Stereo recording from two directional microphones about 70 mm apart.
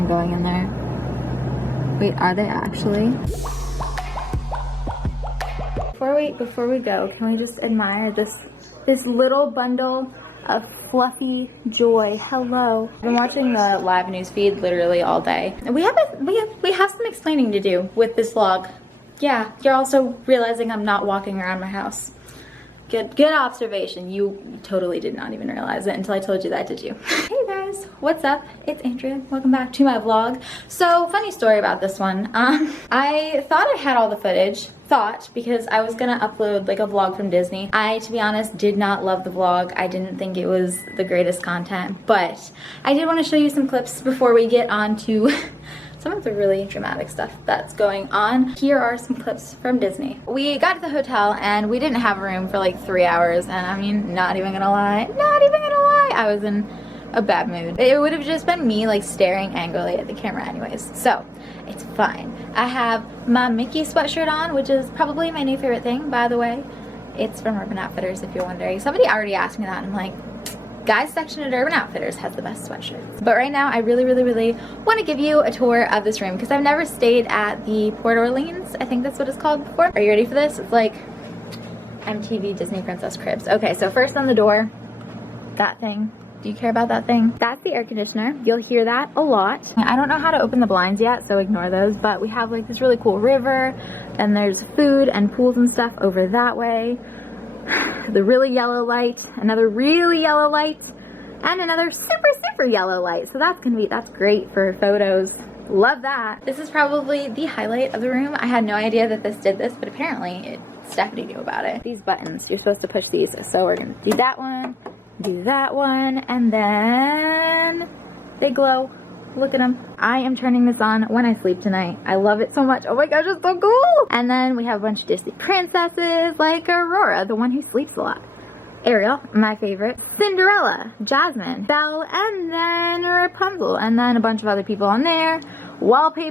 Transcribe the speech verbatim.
going in there. Wait, are they actually? Before we before we go, can we just admire this this little bundle of fluffy joy? Hello. I've been watching the live news feed literally all day. We have a, we have we have some explaining to do with this vlog. Yeah, you're also realizing I'm not walking around my house. Good good observation. You totally did not even realize it until I told you that, did you? Hey guys, what's up? It's Andrea. Welcome back to my vlog. So, funny story about this one. Um, I thought I had all the footage. Thought, because I was gonna upload like a vlog from Disney. I, to be honest, did not love the vlog. I didn't think it was the greatest content, but I did want to show you some clips before we get on to some of the really dramatic stuff that's going on. Here are some clips from Disney. We got to the hotel and we didn't have a room for like three hours, and I mean, not even gonna lie, not even gonna lie, I was in a bad mood. It would have just been me like staring angrily at the camera anyways, so it's fine. I have my Mickey sweatshirt on, which is probably my new favorite thing, by the way. It's from Urban Outfitters, if you're wondering. Somebody already asked me that, and I'm like, guys section at Urban Outfitters has the best sweatshirts. But right now, I really, really, really want to give you a tour of this room because I've never stayed at the Port Orleans. I think that's what it's called before. Are you ready for this? It's like M T V Disney Princess Cribs. Okay, so first on the door, that thing. Do you care about that thing? That's the air conditioner. You'll hear that a lot. I don't know how to open the blinds yet, so ignore those, but we have like this really cool river, and there's food and pools and stuff over that way. The really yellow light, another really yellow light, and another super, super yellow light. So that's gonna be, that's great for photos. Love that. This is probably the highlight of the room. I had no idea that this did this, but apparently it, Stephanie knew about it. These buttons, you're supposed to push these. So we're gonna do that one, do that one, and then they glow. Look at them. I am turning this on when I sleep tonight. I love it so much. Oh my gosh, it's so cool. And then we have a bunch of Disney princesses like Aurora, the one who sleeps a lot. Ariel, my favorite. Cinderella, Jasmine, Belle, and then Rapunzel. And then a bunch of other people on there. Wallpaper.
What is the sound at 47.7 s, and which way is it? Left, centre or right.
A woman's voice, centre.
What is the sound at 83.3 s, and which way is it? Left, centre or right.
A woman's voice, centre.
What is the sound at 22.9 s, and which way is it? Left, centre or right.
A woman's voice, centre.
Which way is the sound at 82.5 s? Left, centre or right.
Centre.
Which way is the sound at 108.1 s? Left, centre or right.
Centre.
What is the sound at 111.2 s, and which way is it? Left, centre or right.
Speech, centre.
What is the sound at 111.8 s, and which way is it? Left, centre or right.
A woman's voice, left.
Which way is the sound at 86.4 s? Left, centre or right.
Centre.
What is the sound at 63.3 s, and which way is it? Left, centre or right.
A woman's voice, centre.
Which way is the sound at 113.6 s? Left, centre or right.
Left.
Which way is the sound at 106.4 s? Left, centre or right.
Centre.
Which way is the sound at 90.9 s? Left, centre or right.
Left.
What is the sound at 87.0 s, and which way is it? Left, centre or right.
A woman's voice, left.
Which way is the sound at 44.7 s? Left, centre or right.
Centre.